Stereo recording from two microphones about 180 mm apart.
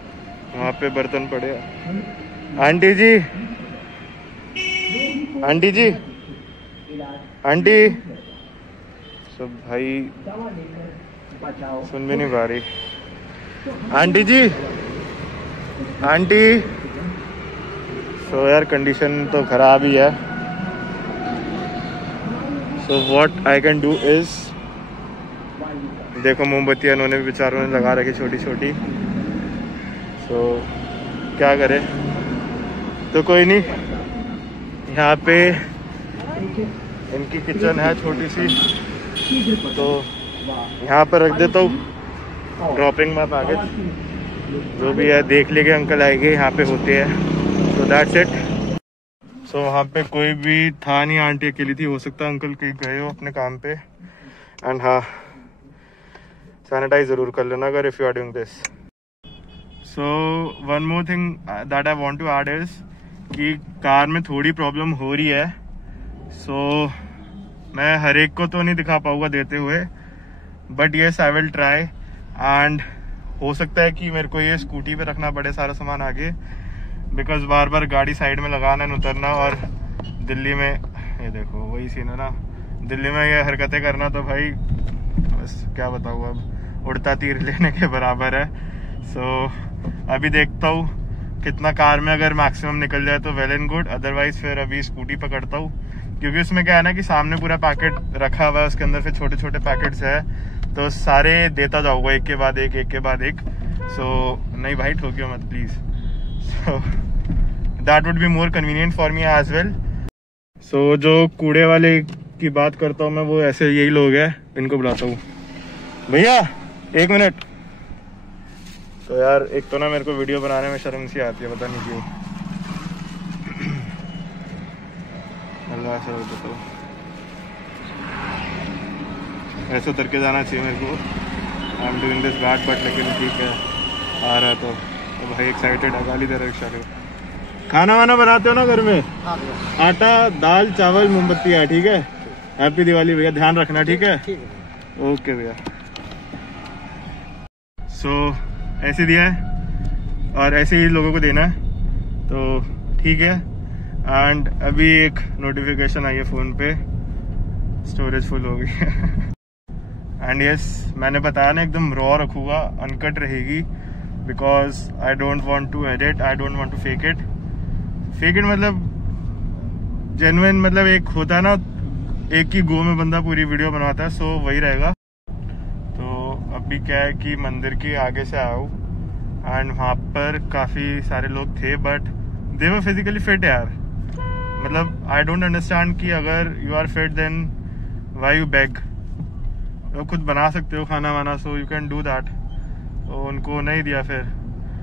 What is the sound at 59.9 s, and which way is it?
Speech, 10° right (ahead or behind).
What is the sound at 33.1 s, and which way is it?
A man's voice, 25° right (ahead or behind).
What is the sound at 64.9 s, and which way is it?
Speech, 10° right (ahead or behind).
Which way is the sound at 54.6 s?
Centre (ahead or behind).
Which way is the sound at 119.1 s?
15° right (ahead or behind).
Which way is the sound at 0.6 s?
5° right (ahead or behind).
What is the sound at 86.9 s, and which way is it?
Speech, 15° right (ahead or behind).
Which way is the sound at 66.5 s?
5° right (ahead or behind).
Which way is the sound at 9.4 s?
Centre (ahead or behind).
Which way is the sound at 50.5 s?
Centre (ahead or behind).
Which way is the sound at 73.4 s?
25° right (ahead or behind).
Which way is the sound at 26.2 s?
15° right (ahead or behind).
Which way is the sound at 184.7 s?
10° right (ahead or behind).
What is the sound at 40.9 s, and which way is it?
A man's voice, 15° right (ahead or behind).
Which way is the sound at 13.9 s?
25° right (ahead or behind).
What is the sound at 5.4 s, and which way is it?
Speech, 25° right (ahead or behind).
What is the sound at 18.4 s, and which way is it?
Speech, 15° right (ahead or behind).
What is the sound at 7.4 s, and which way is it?
Speech, 25° right (ahead or behind).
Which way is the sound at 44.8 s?
15° right (ahead or behind).